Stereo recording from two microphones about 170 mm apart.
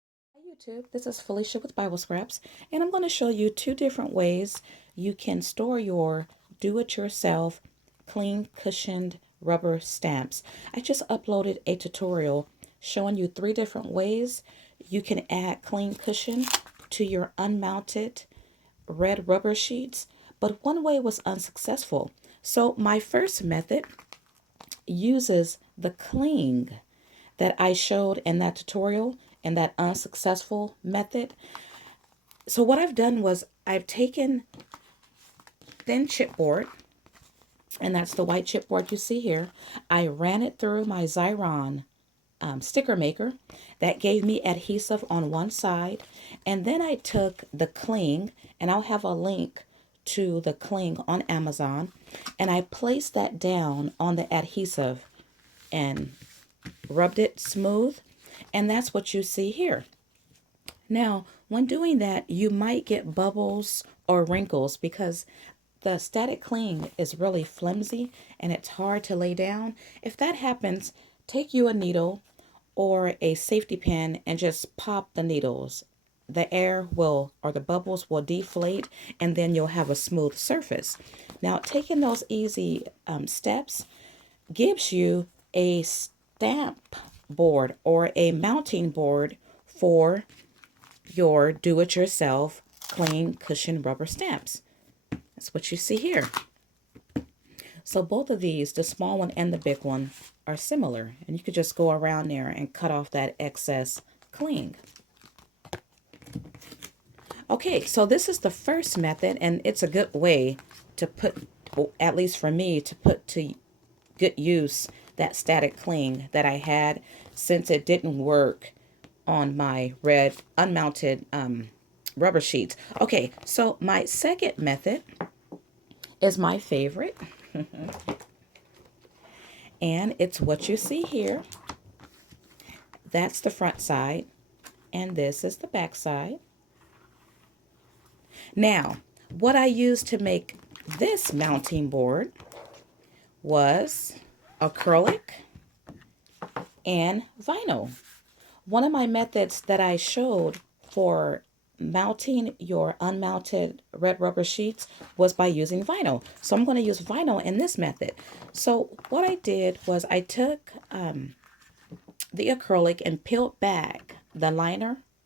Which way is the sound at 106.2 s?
15° right (ahead or behind).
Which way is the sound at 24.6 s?
45° right (ahead or behind).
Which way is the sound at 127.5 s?
65° right (ahead or behind).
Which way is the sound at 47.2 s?
40° right (ahead or behind).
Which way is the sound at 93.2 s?
45° right (ahead or behind).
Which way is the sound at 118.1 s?
40° right (ahead or behind).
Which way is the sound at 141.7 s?
50° right (ahead or behind).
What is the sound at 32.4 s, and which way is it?
A woman's voice, 45° right (ahead or behind).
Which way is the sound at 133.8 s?
45° right (ahead or behind).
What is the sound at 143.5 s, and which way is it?
Speech, 50° right (ahead or behind).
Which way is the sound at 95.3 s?
55° right (ahead or behind).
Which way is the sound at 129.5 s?
40° right (ahead or behind).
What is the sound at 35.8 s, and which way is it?
Speech, 65° right (ahead or behind).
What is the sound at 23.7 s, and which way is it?
Speech, 55° right (ahead or behind).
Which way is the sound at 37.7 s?
45° right (ahead or behind).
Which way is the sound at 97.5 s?
50° right (ahead or behind).